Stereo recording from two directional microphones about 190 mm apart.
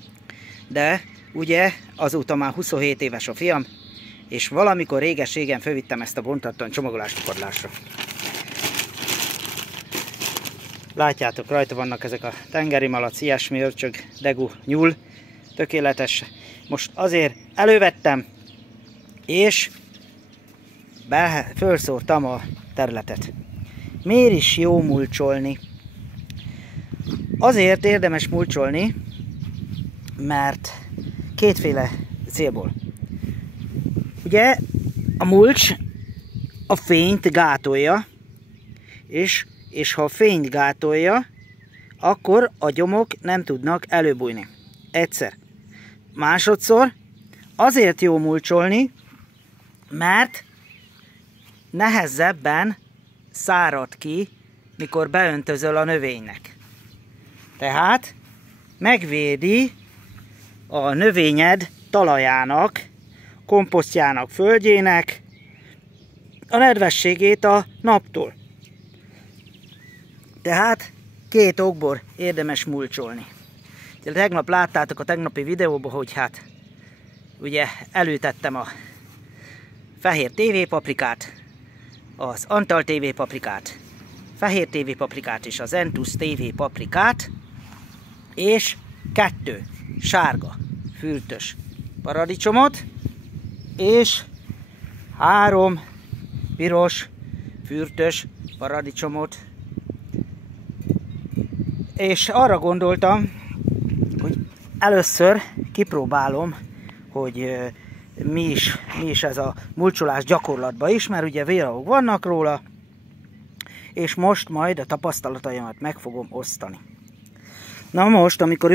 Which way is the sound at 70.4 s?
15° left (ahead or behind).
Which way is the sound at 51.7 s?
Centre (ahead or behind).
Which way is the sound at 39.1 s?
5° left (ahead or behind).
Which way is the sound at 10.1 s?
40° left (ahead or behind).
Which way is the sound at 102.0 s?
5° right (ahead or behind).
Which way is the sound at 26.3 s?
Centre (ahead or behind).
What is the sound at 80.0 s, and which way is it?
Speech, centre (ahead or behind).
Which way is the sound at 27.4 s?
Centre (ahead or behind).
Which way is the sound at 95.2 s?
5° left (ahead or behind).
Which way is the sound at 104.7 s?
10° left (ahead or behind).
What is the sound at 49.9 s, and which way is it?
Speech, 5° left (ahead or behind).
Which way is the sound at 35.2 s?
25° left (ahead or behind).